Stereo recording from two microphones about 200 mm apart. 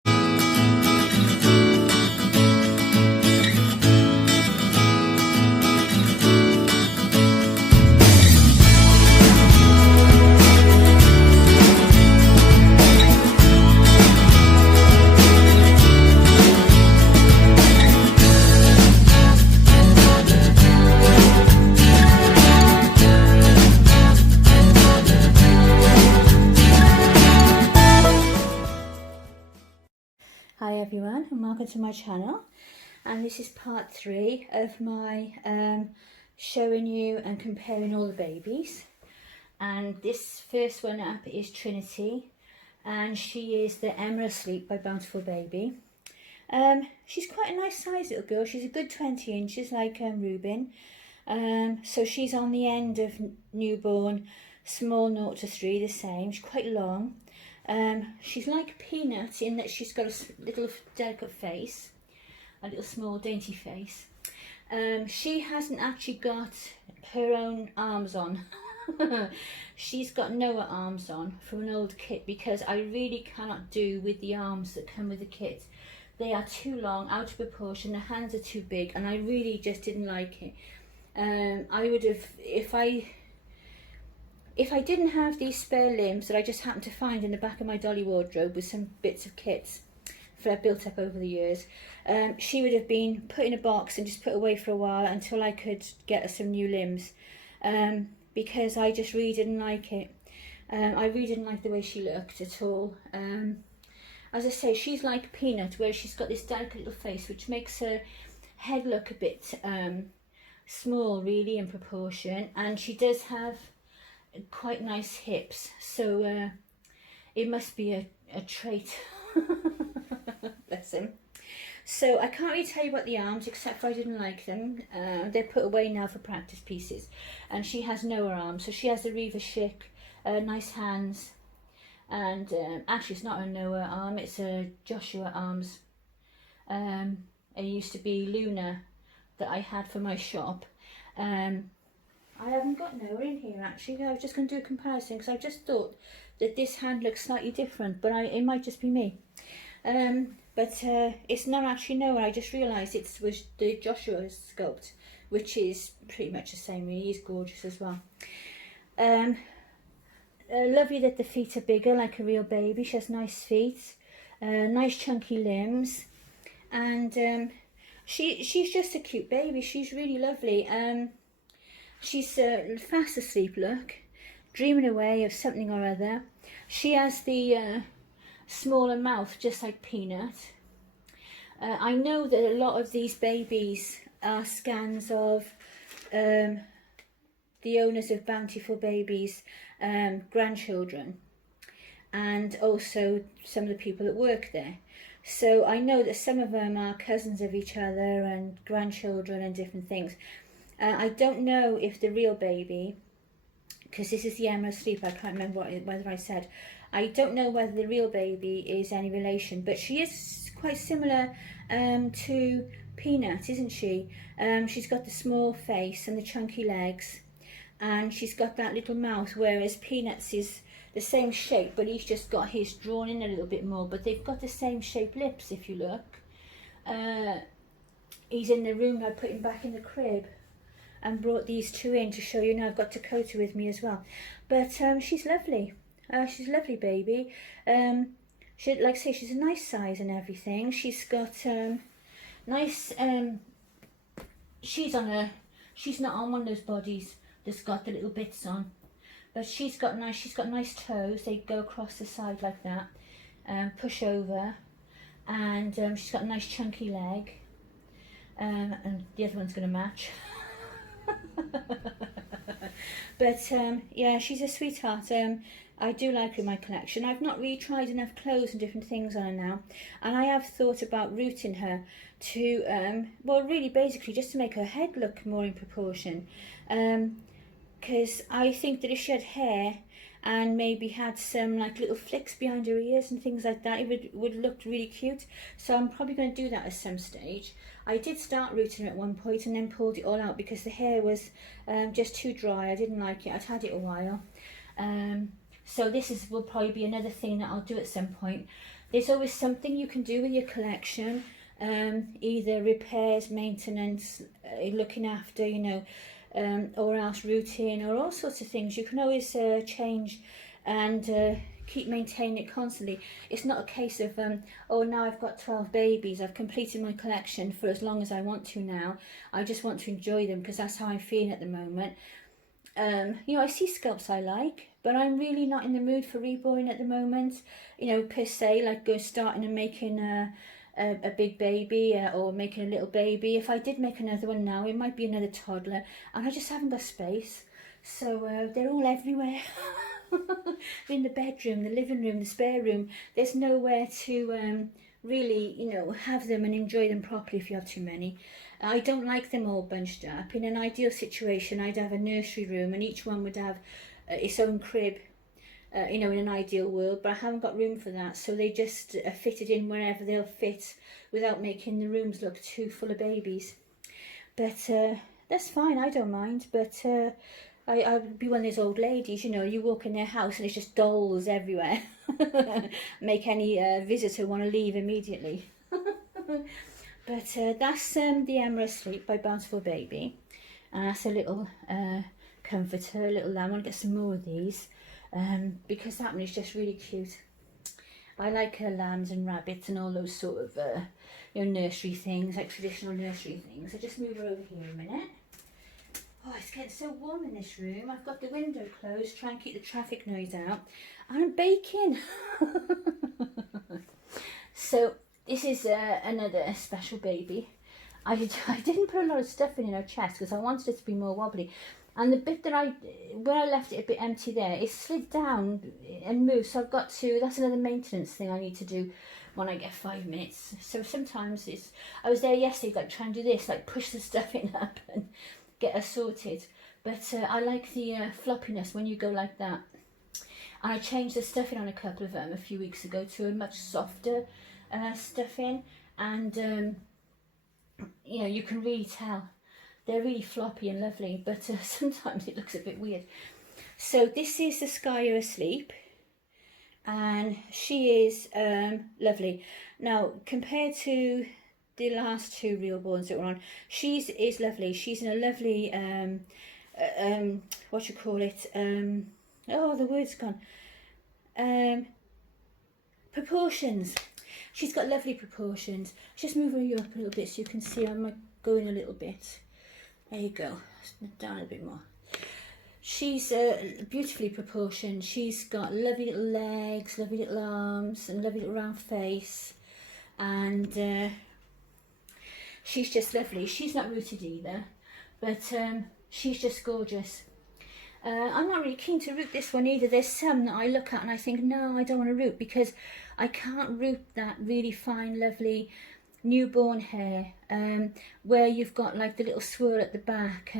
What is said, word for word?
Hi everyone, welcome to my channel, and this is part three of my um, showing you and comparing all the babies. And this first one up is Trinity, and she is the Emerald Sleep by Bountiful Baby. Um, she's quite a nice size little girl. She's a good twenty inches like um, Reuben. Um, so she's on the end of newborn, small zero to three, the same. She's quite long. Um, she's like Peanut in that she's got a little delicate face, a little small dainty face. Um, she hasn't actually got her own arms on. She's got Noah arms on from an old kit because I really cannot do with the arms that come with the kit. They are too long, out of proportion, the hands are too big, and I really just didn't like it. Um, I would have, if I... If I didn't have these spare limbs that I just happened to find in the back of my dolly wardrobe with some bits of kits that I've built up over the years, um, she would have been put in a box and just put away for a while until I could get her some new limbs, um, because I just really didn't like it. Um, I really didn't like the way she looked at all. Um, as I say, she's like Peanut, where she's got this delicate little face which makes her head look a bit um, small really in proportion, and she does have quite nice hips, so uh, it must be a, a trait. Bless him. So I can't really tell you about the arms, except for I didn't like them. Uh, they're put away now for practice pieces. And she has Noah arms, so she has the Reva Schick, uh, nice hands, and um, actually it's not a Noah arm, it's a Joshua arms. Um, it used to be Luna that I had for my shop. Um, I haven't got Noah in here actually. I was just going to do a comparison because I just thought that this hand looks slightly different, but I, it might just be me. Um, but uh, it's not actually Noah. I just realised it was the Joshua sculpt, which is pretty much the same. Really, he's gorgeous as well. Um, uh, lovely that the feet are bigger, like a real baby. She has nice feet, uh, nice chunky limbs, and um, she she's just a cute baby. She's really lovely. Um, She's uh, fast asleep, look, dreaming away of something or other. She has the uh, smaller mouth, just like Peanut. Uh, I know that a lot of these babies are scans of um, the owners of Bountiful Babies' um, grandchildren, and also some of the people that work there. So I know that some of them are cousins of each other and grandchildren and different things. Uh, I don't know if the real baby, because this is the Emerald Sleep, I can't remember what, whether I said, I don't know whether the real baby is any relation, but she is quite similar um, to Peanut, isn't she? Um, she's got the small face and the chunky legs, and she's got that little mouth, whereas Peanut's is the same shape, but he's just got his drawn in a little bit more, but they've got the same shaped lips if you look. Uh, he's in the room, I put him back in the crib and brought these two in to show you. Now I've got Dakota with me as well, but um, she's lovely. Uh, she's a lovely baby. Um, she, like I say, she's a nice size and everything. She's got um, nice. Um, she's on a. She's not on one of those bodies that's got the little bits on, but she's got nice. She's got nice toes. They go across the side like that, um, push over, and um, she's got a nice chunky leg. um, and the other one's going to match. But um, yeah, she's a sweetheart. Um, I do like her in my collection. I've not really tried enough clothes and different things on her now, and I have thought about rooting her to, um, well, really basically just to make her head look more in proportion, because um, I think that if she had hair and maybe had some like little flicks behind her ears and things like that, it would, would look really cute. So I'm probably going to do that at some stage. I did start rooting her at one point and then pulled it all out because the hair was um, just too dry. I didn't like it. I'd had it a while. Um, so this is will probably be another thing that I'll do at some point. There's always something you can do with your collection, um, either repairs, maintenance, uh, looking after, you know, Um, or else routine, or all sorts of things. You can always uh, change and uh, keep maintaining it constantly. It's not a case of, um, oh, now I've got twelve babies, I've completed my collection for as long as I want to now. I just want to enjoy them because that's how I'm feeling at the moment. Um, you know, I see sculpts I like, but I'm really not in the mood for reborn at the moment, you know, per se, like go starting and making a, a, a big baby uh, or making a little baby. If I did make another one now, it might be another toddler, and I just haven't got space. So uh, they're all everywhere. They're in the bedroom, the living room, the spare room. There's nowhere to um, really, you know, have them and enjoy them properly if you have too many. I don't like them all bunched up. In an ideal situation, I'd have a nursery room and each one would have uh, its own crib, uh, you know, in an ideal world, but I haven't got room for that, so they just are fitted in wherever they'll fit without making the rooms look too full of babies. But uh, that's fine, I don't mind, but uh, I, I would be one of those old ladies, you know, you walk in their house and it's just dolls everywhere. Make any uh, visitor want to leave immediately. But uh, that's um, the Emma Asleep by Bountiful Baby, and that's a little uh, comforter, a little lamb. I want to get some more of these um, because that one is just really cute. I like uh, lambs and rabbits and all those sort of uh, you know, nursery things, like traditional nursery things. So just move her over here a minute. Oh, it's getting so warm in this room. I've got the window closed, try and keep the traffic noise out, and I'm baking. So this is uh, another special baby. I, I didn't put a lot of stuff in, in her chest because I wanted it to be more wobbly. And the bit that I, where I left it a bit empty there, it slid down and moved. So I've got to, that's another maintenance thing I need to do when I get five minutes. So sometimes it's, I was there yesterday, like trying to do this, like push the stuffing up and get her sorted. But uh, I like the uh, floppiness when you go like that. And I changed the stuffing on a couple of them a few weeks ago to a much softer uh, stuffing. And, um, you know, you can really tell. They're really floppy and lovely, but uh, sometimes it looks a bit weird. So this is the Skyer Asleep, and she is um, lovely. Now, compared to the last two Realborns that were on, she's is lovely. She's in a lovely, um, uh, um, what you call it, um, oh, the word's gone, um, proportions. She's got lovely proportions. Just move her up a little bit so you can see I'm going a little bit. There you go, down a bit more. She's uh, beautifully proportioned. She's got lovely little legs, lovely little arms, and lovely little round face. And uh, she's just lovely. She's not rooted either, but um, she's just gorgeous. Uh, I'm not really keen to root this one either. There's some that I look at and I think, no, I don't want to root because I can't root that really fine, lovely newborn hair um, where you've got like the little swirl at the back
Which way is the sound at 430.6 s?
25° right (ahead or behind).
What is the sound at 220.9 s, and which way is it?
Speech, 55° right (ahead or behind).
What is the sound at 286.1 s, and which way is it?
Speech, 55° right (ahead or behind).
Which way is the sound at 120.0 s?
50° right (ahead or behind).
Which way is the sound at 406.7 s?
20° right (ahead or behind).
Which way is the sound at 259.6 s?
35° right (ahead or behind).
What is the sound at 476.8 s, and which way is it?
Speech, 25° right (ahead or behind).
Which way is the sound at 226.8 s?
30° right (ahead or behind).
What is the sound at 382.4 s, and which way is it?
Speech, 35° right (ahead or behind).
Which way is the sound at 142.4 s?
50° right (ahead or behind).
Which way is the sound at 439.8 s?
25° right (ahead or behind).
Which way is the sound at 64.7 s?
45° right (ahead or behind).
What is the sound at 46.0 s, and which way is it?
Speech, 40° right (ahead or behind).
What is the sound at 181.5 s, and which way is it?
Speech, 30° right (ahead or behind).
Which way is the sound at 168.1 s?
40° right (ahead or behind).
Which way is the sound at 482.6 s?
50° right (ahead or behind).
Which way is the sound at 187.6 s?
50° right (ahead or behind).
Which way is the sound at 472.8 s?
25° right (ahead or behind).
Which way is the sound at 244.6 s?
30° right (ahead or behind).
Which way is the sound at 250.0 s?
30° right (ahead or behind).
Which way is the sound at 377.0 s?
45° right (ahead or behind).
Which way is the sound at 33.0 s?
50° right (ahead or behind).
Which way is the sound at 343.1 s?
50° right (ahead or behind).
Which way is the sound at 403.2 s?
30° right (ahead or behind).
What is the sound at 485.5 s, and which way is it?
Speech, 25° right (ahead or behind).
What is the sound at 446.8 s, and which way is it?
Speech, 45° right (ahead or behind).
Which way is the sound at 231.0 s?
40° right (ahead or behind).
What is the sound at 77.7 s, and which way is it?
A woman's voice, 35° right (ahead or behind).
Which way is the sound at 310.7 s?
40° right (ahead or behind).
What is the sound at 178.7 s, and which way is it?
Speech, 30° right (ahead or behind).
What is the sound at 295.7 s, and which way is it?
Speech, 30° right (ahead or behind).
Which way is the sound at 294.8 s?
40° right (ahead or behind).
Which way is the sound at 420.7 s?
30° right (ahead or behind).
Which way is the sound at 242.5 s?
35° right (ahead or behind).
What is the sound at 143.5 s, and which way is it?
Speech, 50° right (ahead or behind).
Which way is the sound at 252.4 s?
30° right (ahead or behind).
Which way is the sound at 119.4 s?
35° right (ahead or behind).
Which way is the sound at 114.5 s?
30° right (ahead or behind).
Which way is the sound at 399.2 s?
55° right (ahead or behind).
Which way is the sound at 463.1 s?
40° right (ahead or behind).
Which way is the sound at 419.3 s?
30° right (ahead or behind).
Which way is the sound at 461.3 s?
40° right (ahead or behind).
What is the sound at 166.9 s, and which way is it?
Speech, 50° right (ahead or behind).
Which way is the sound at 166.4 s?
50° right (ahead or behind).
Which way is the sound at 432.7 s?
25° right (ahead or behind).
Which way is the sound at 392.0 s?
45° right (ahead or behind).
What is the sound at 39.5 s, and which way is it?
Speech, 35° right (ahead or behind).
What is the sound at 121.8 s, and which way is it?
A woman's voice, 45° right (ahead or behind).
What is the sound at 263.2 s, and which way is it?
Speech, 50° right (ahead or behind).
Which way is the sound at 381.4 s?
35° right (ahead or behind).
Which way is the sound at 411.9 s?
20° right (ahead or behind).